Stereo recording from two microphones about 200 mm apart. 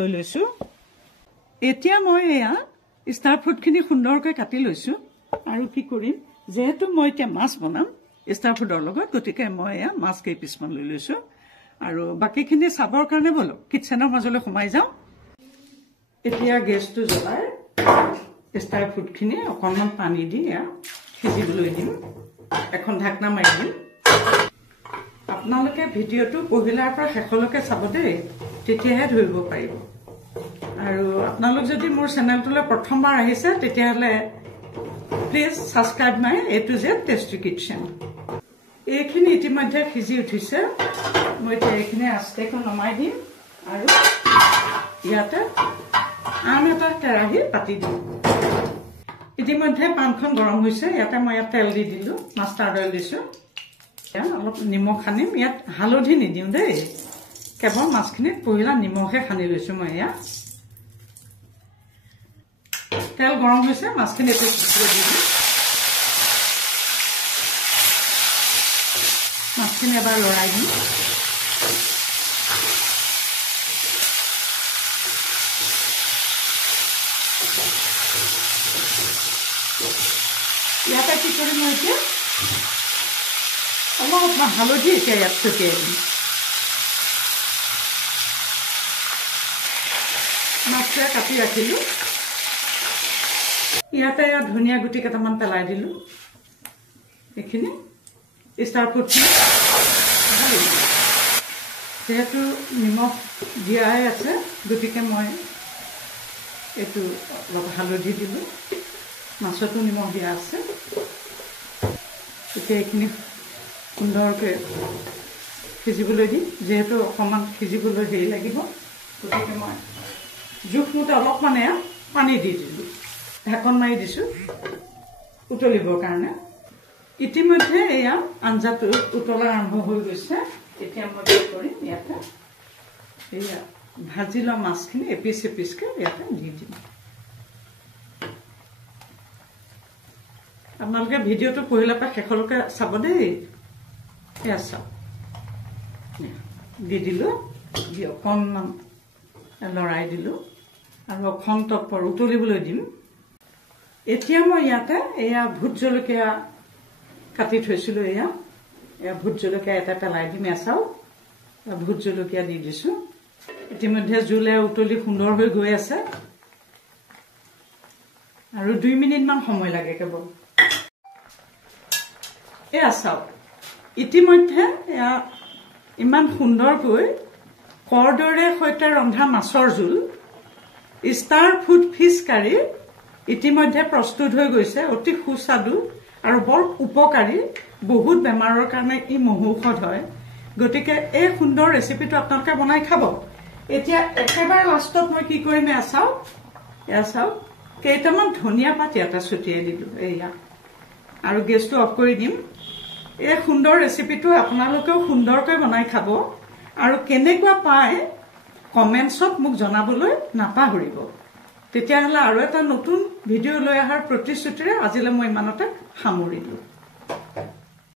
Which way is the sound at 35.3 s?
60° left (ahead or behind).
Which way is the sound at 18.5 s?
55° left (ahead or behind).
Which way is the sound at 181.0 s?
55° left (ahead or behind).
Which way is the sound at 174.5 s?
60° left (ahead or behind).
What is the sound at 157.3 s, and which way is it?
A man's voice, 60° left (ahead or behind).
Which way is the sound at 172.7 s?
60° left (ahead or behind).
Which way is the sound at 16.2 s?
60° left (ahead or behind).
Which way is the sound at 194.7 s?
50° left (ahead or behind).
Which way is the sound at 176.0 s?
60° left (ahead or behind).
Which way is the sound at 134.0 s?
60° left (ahead or behind).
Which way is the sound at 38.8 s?
60° left (ahead or behind).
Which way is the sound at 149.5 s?
55° left (ahead or behind).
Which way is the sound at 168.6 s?
60° left (ahead or behind).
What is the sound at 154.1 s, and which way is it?
A man's voice, 60° left (ahead or behind).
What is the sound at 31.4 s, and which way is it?
Speech, 60° left (ahead or behind).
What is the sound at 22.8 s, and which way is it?
Speech, 55° left (ahead or behind).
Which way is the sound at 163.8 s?
55° left (ahead or behind).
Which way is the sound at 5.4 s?
40° left (ahead or behind).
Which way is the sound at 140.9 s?
60° left (ahead or behind).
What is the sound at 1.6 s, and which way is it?
Speech, 45° left (ahead or behind).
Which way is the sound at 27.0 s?
60° left (ahead or behind).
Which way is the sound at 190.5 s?
60° left (ahead or behind).